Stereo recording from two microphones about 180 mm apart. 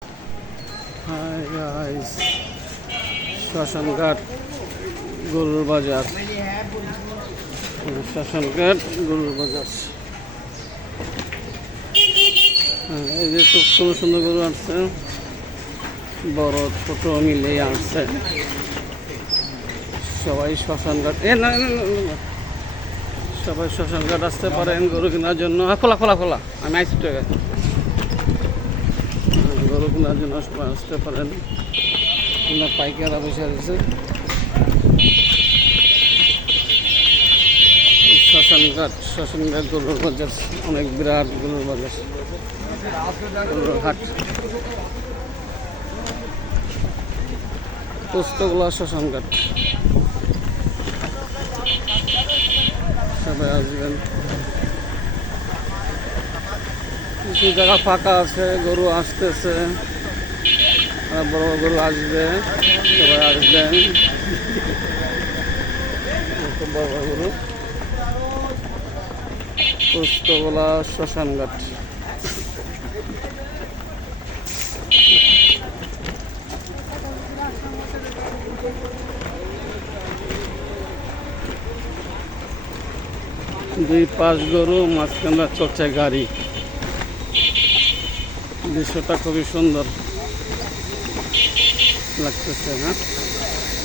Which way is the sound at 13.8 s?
15° right (ahead or behind).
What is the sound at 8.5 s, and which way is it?
Speech, 10° right (ahead or behind).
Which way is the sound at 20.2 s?
20° right (ahead or behind).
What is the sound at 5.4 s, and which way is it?
Speech, 10° right (ahead or behind).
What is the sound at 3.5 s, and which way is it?
Speech, 15° right (ahead or behind).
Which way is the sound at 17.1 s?
15° right (ahead or behind).